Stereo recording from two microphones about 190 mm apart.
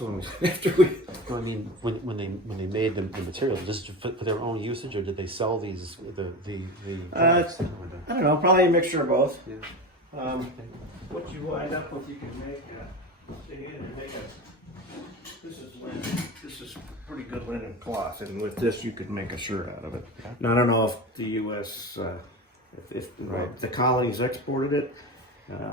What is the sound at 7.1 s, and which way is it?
Speech, 60° right (ahead or behind).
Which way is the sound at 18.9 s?
25° right (ahead or behind).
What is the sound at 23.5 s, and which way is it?
Speech, 20° left (ahead or behind).